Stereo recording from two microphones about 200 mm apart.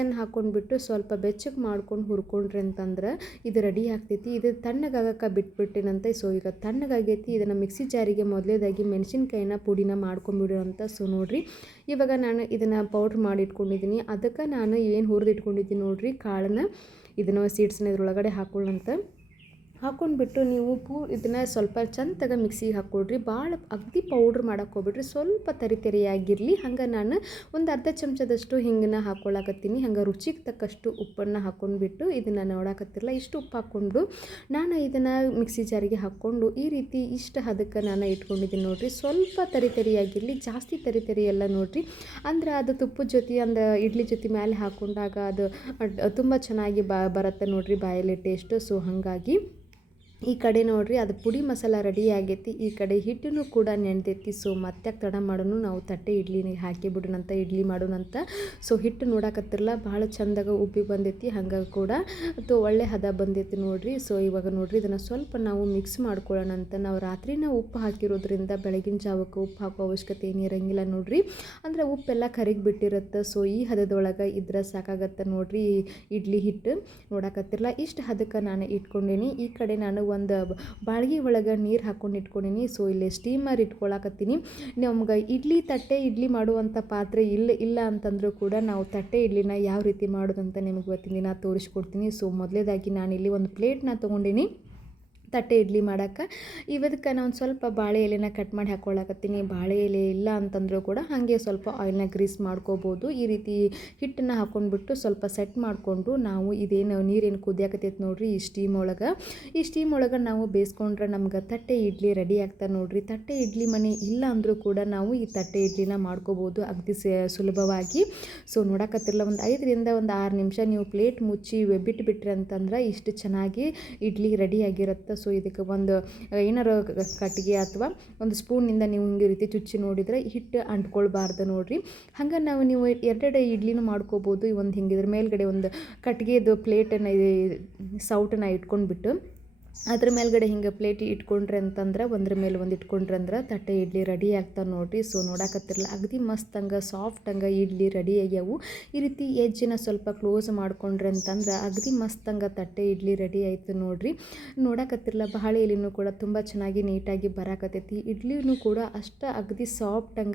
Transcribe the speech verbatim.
ಹಾಕೊಂಡ್ಬಿಟ್ಟು ಸ್ವಲ್ಪ ಬೆಚ್ಚಗೆ ಮಾಡ್ಕೊಂಡು ಹುರ್ಕೊಂಡ್ರಿ ಅಂತಂದ್ರೆ ಇದು ರೆಡಿ ಆಗ್ತೈತಿ. ಇದು ತಣ್ಣಗಾಗಕ್ಕೆ ಬಿಟ್ಬಿಟ್ಟಿನಂತೆ. ಸೊ ಈಗ ತಣ್ಣಗಾಗೈತಿ. ಇದನ್ನು ಮಿಕ್ಸಿ ಜಾರಿಗೆ ಮೊದಲೇದಾಗಿ ಮೆಣಸಿನ್ಕಾಯಿನ ಪುಡಿನ ಮಾಡ್ಕೊಂಬಿಡು ಅಂತ. ಸೊ ನೋಡಿರಿ ಇವಾಗ ನಾನು ಇದನ್ನು ಪೌಡ್ರ್ ಮಾಡಿ ಇಟ್ಕೊಂಡಿದ್ದೀನಿ. ಅದಕ್ಕೆ ನಾನು ಏನು ಹುರಿದು ಇಟ್ಕೊಂಡಿದ್ದೀನಿ ನೋಡಿರಿ ಕಾಳನ್ನ, ಇದನ್ನು ಸೀಡ್ಸ್ನ ಇದ್ರೊಳಗಡೆ ಹಾಕೊಳ್ಳಂತ ಹಾಕ್ಕೊಂಡ್ಬಿಟ್ಟು ನೀವು ಪೂ ಇದನ್ನು ಸ್ವಲ್ಪ ಚಂದಾಗ ಮಿಕ್ಸಿಗೆ ಹಾಕ್ಕೊಳ್ರಿ. ಭಾಳ ಅಗದಿ ಪೌಡ್ರ್ ಮಾಡೋಕ್ಕೆ ಹೋಗ್ಬಿಟ್ರಿ, ಸ್ವಲ್ಪ ತರಿ ತರಿಯಾಗಿರಲಿ. ಹಂಗೆ ನಾನು ಒಂದು ಅರ್ಧ ಚಮಚದಷ್ಟು ಹಿಂಗನ್ನ ಹಾಕ್ಕೊಳ್ಳಾಕತ್ತೀನಿ. ಹಂಗೆ ರುಚಿಗೆ ತಕ್ಕಷ್ಟು ಉಪ್ಪನ್ನು ಹಾಕ್ಕೊಂಡ್ಬಿಟ್ಟು ಇದನ್ನು ನೋಡಾಕತ್ತಿರಲ್ಲ ಇಷ್ಟು ಉಪ್ಪು ಹಾಕ್ಕೊಂಡು ನಾನು ಇದನ್ನು ಮಿಕ್ಸಿ ಜಾರಿಗೆ ಹಾಕ್ಕೊಂಡು ಈ ರೀತಿ ಇಷ್ಟು ಹದಕ್ಕೆ ನಾನು ಇಟ್ಕೊಂಡಿದ್ದೀನಿ ನೋಡಿರಿ. ಸ್ವಲ್ಪ ತರಿ ತರಿಯಾಗಿರಲಿ, ಜಾಸ್ತಿ ತರಿ ತರಿ ಎಲ್ಲ ನೋಡಿರಿ. ಅಂದ್ರೆ ಅದು ತುಪ್ಪದ ಜೊತೆ ಒಂದು ಇಡ್ಲಿ ಜೊತೆ ಮೇಲೆ ಹಾಕ್ಕೊಂಡಾಗ ಅದು ತುಂಬ ಚೆನ್ನಾಗಿ ಬ ಬರುತ್ತೆ ನೋಡಿರಿ ಬಾಯಲ್ಲಿ ಟೇಸ್ಟು. ಸೊ ಹಾಗಾಗಿ ಈ ಕಡೆ ನೋಡಿರಿ ಅದು ಪುಡಿ ಮಸಾಲ ರೆಡಿ ಆಗೈತಿ. ಈ ಕಡೆ ಹಿಟ್ಟನ್ನು ಕೂಡ ನೆನೆದೈತಿ. ಸೊ ಮತ್ತೆ ತಡ ಮಾಡೋಣ, ನಾವು ತಟ್ಟೆ ಇಡ್ಲಿನಿಗೆ ಹಾಕಿ ಬಿಡೋಣಂತ, ಇಡ್ಲಿ ಮಾಡೋಣಂತ. ಸೊ ಹಿಟ್ಟು ನೋಡಕತ್ತಿರಲ್ಲ ಭಾಳ ಚಂದಾಗ ಉಬ್ಬಿ ಬಂದೈತಿ. ಹಂಗಾಗಿ ಕೂಡ ಅದು ಒಳ್ಳೆ ಹದ ಬಂದೈತಿ ನೋಡಿರಿ. ಸೊ ಇವಾಗ ನೋಡಿರಿ ಇದನ್ನು ಸ್ವಲ್ಪ ನಾವು ಮಿಕ್ಸ್ ಮಾಡ್ಕೊಳ್ಳೋಣ ಅಂತ. ನಾವು ರಾತ್ರಿನ ಉಪ್ಪು ಹಾಕಿರೋದ್ರಿಂದ ಬೆಳಗಿನ ಜಾವಕ್ಕೆ ಉಪ್ಪು ಹಾಕೋ ಅವಶ್ಯಕತೆ ಏನಿರಂಗಿಲ್ಲ ನೋಡಿರಿ. ಅಂದರೆ ಉಪ್ಪೆಲ್ಲ ಕರಿಗಿ ಬಿಟ್ಟಿರುತ್ತೆ. ಸೊ ಈ ಹದದೊಳಗೆ ಇದ್ರೆ ಸಾಕಾಗತ್ತೆ ನೋಡಿರಿ ಇಡ್ಲಿ ಹಿಟ್ಟು. ನೋಡಕತ್ತಿರಲ್ಲ ಇಷ್ಟು ಹದಕ್ಕೆ ನಾನು ಇಟ್ಕೊಂಡೀನಿ. ಈ ಕಡೆ ನಾನು ಒಂದು ಬಾಳ್ಗೆ ಒಳಗೆ ನೀರು ಹಾಕ್ಕೊಂಡು ಇಟ್ಕೊಂಡೀನಿ. ಸೊ ಇಲ್ಲಿ ಸ್ಟೀಮರ್ ಇಟ್ಕೊಳಕತ್ತೀನಿ. ನಮ್ಗೆ ಇಡ್ಲಿ ತಟ್ಟೆ ಇಡ್ಲಿ ಮಾಡುವಂಥ ಪಾತ್ರೆ ಇಲ್ಲ ಇಲ್ಲ ಅಂತಂದರೂ ಕೂಡ ನಾವು ತಟ್ಟೆ ಇಡ್ಲಿನ ಯಾವ ರೀತಿ ಮಾಡೋದಂತ ನಿಮಗೆ ಇವತ್ತಿನ ದಿನ ತೋರಿಸ್ಕೊಡ್ತೀನಿ. ಸೊ ಮೊದಲೇದಾಗಿ ನಾನಿಲ್ಲಿ ಒಂದು ಪ್ಲೇಟ್ನ ತೊಗೊಂಡಿನಿ ತಟ್ಟೆ ಇಡ್ಲಿ ಮಾಡೋಕ್ಕೆ. ಇವದಕ್ಕೆ ನಾನು ಒಂದು ಸ್ವಲ್ಪ ಬಾಳೆ ಎಲೆನ ಕಟ್ ಮಾಡಿ ಹಾಕ್ಕೊಳ್ಳಾಕತ್ತೀನಿ. ಬಾಳೆ ಎಲೆ ಇಲ್ಲ ಅಂತಂದರೂ ಕೂಡ ಹಾಗೆ ಸ್ವಲ್ಪ ಆಯಿಲ್ನ ಗ್ರೀಸ್ ಮಾಡ್ಕೋಬೋದು. ಈ ರೀತಿ ಹಿಟ್ಟನ್ನು ಹಾಕ್ಕೊಂಡ್ಬಿಟ್ಟು ಸ್ವಲ್ಪ ಸೆಟ್ ಮಾಡಿಕೊಂಡು ನಾವು ಇದೇನು ನೀರೇನು ಕುದಿಯಾಕತ್ತೈತೆ ನೋಡಿರಿ ಈ ಸ್ಟೀಮ್ ಒಳಗೆ ಈ ಸ್ಟೀಮ್ ಒಳಗೆ ನಾವು ಬೇಯಿಸ್ಕೊಂಡ್ರೆ ನಮ್ಗೆ ತಟ್ಟೆ ಇಡ್ಲಿ ರೆಡಿ ಆಗ್ತಾರೆ ನೋಡಿರಿ. ತಟ್ಟೆ ಇಡ್ಲಿ ಮನೆ ಇಲ್ಲ ಅಂದರೂ ಕೂಡ ನಾವು ಈ ತಟ್ಟೆ ಇಡ್ಲಿನ ಮಾಡ್ಕೋಬೋದು ಅಗದಿ ಸುಲಭವಾಗಿ. ಸೊ ನೋಡಕತ್ತಿರಲ್ಲ ಒಂದು ಐದರಿಂದ ಒಂದು ಆರು ನಿಮಿಷ ನೀವು ಪ್ಲೇಟ್ ಮುಚ್ಚಿ ಬಿಟ್ಟುಬಿಟ್ರಿ ಅಂತಂದ್ರೆ ಇಷ್ಟು ಚೆನ್ನಾಗಿ ಇಡ್ಲಿ ರೆಡಿ ಆಗಿರುತ್ತೆ. ಸೊ ಇದಕ್ಕೆ ಒಂದು ಏನಾರು ಕಟ್ಟಿಗೆ ಅಥವಾ ಒಂದು ಸ್ಪೂನಿಂದ ನೀವು ಹಿಂಗೆ ರೀತಿ ಚುಚ್ಚಿ ನೋಡಿದರೆ ಹಿಟ್ಟು ಅಂಟ್ಕೊಳ್ಬಾರ್ದು ನೋಡಿರಿ. ಹಂಗೆ ನಾವು ನೀವು ಎರಡೆರಡು ಇಡ್ಲಿನೂ ಮಾಡ್ಕೋಬೋದು. ಒಂದು ಹಿಂಗಿದ್ರ ಮೇಲ್ಗಡೆ ಒಂದು ಕಟ್ಟಿಗೆದು ಪ್ಲೇಟನ್ನು ಸೌಟನ್ನು ಇಟ್ಕೊಂಡ್ಬಿಟ್ಟು ಅದ್ರ ಮೇಲ್ಗಡೆ ಹಿಂಗೆ ಪ್ಲೇಟ್ ಇಟ್ಕೊಂಡ್ರೆ ಅಂತಂದ್ರೆ ಒಂದ್ರ ಮೇಲೆ ಒಂದು ಇಟ್ಕೊಂಡ್ರೆ ಅಂದ್ರೆ ತಟ್ಟೆ ಇಡ್ಲಿ ರೆಡಿ ಆಗ್ತಾವೆ ನೋಡಿರಿ. ಸೊ ನೋಡಕತ್ತಿರಲ್ಲ ಅಗದಿ ಮಸ್ತ್ ಹಂಗೆ ಸಾಫ್ಟ್ ಹಂಗೆ ಇಡ್ಲಿ ರೆಡಿ ಆಗ್ಯಾವು. ಈ ರೀತಿ ಎಜ್ಜಿನ ಸ್ವಲ್ಪ ಕ್ಲೋಸ್ ಮಾಡ್ಕೊಂಡ್ರೆ ಅಂತಂದ್ರೆ ಅಗದಿ ಮಸ್ತ್ ಹಂಗೆ ತಟ್ಟೆ ಇಡ್ಲಿ ರೆಡಿ ಆಯಿತು ನೋಡಿರಿ. ನೋಡಕತ್ತಿರಲ್ಲ ಬಾಳೆ ಎಲೆನೂ ಕೂಡ ತುಂಬ ಚೆನ್ನಾಗಿ ನೀಟಾಗಿ ಬರಾಕತ್ತೈತಿ. ಇಡ್ಲಿನೂ ಕೂಡ ಅಷ್ಟು ಅಗದಿ ಸಾಫ್ಟ್ ಹಂಗೆ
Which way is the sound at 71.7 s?
20° left (ahead or behind).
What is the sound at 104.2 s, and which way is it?
A woman's voice, 20° left (ahead or behind).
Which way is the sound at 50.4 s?
5° left (ahead or behind).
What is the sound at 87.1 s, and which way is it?
Speech, centre (ahead or behind).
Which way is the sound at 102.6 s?
20° left (ahead or behind).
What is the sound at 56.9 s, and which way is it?
A woman's voice, 10° left (ahead or behind).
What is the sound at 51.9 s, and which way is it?
A woman's voice, 15° left (ahead or behind).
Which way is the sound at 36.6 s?
65° left (ahead or behind).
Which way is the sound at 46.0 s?
20° left (ahead or behind).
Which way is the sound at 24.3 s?
Centre (ahead or behind).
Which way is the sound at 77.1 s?
15° left (ahead or behind).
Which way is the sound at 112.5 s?
15° left (ahead or behind).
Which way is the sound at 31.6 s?
15° left (ahead or behind).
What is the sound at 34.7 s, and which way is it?
A woman's voice, 60° left (ahead or behind).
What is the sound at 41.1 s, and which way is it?
A woman's voice, 15° left (ahead or behind).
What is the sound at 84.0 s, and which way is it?
A woman's voice, 15° left (ahead or behind).